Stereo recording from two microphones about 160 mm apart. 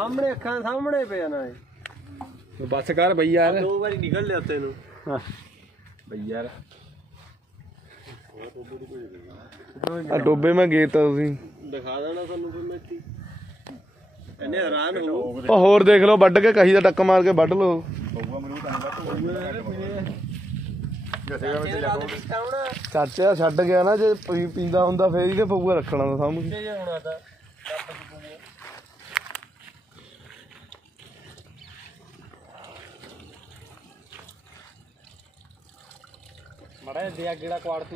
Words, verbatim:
ਸਾਹਮਣੇ ਅੱਖਾਂ ਸਾਹਮਣੇ ਪਿਆ ਨਾ ਬਸ ਕਰ ਬਈ ਯਾਰ ਦੋ ਵਾਰੀ ਨਿਕਲ ਲਿਆ ਤੈਨੂੰ ਹਾਂ ਬਈ ਯਾਰ ਆ ਡੋਬੇ ਮੈਂ ਗੇਤਾ ਤੁਸੀਂ ਦਿਖਾ ਦੇਣਾ ਤੁਹਾਨੂੰ ਫਿਰ ਮੇਟੀ ਇਹਨੇ ਹੈਰਾਨ ਹੋ ਉਹ ਹੋਰ ਦੇਖ ਲਓ ਵੱਢ ਕੇ ਕਹੀ ਦਾ ਟੱਕ ਮਾਰ ਕੇ ਵੱਢ ਲਓ ਚਾਚਾ ਛੱਡ ਗਿਆ ਨਾ ਜੇ ਪੀਂਦਾ ਹੁੰਦਾ ਫੇਰ ਇਹਦੇ ਪਊਆ ਰੱਖਣਾ ਦਾ ਸਾਹਮਣੇ ਮਾੜਾ ਜਿਹਾ ਗੇੜਾ ਕੁਆੜ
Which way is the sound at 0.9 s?
15° left (ahead or behind).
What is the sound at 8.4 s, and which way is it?
Speech, 55° right (ahead or behind).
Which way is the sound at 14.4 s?
90° right.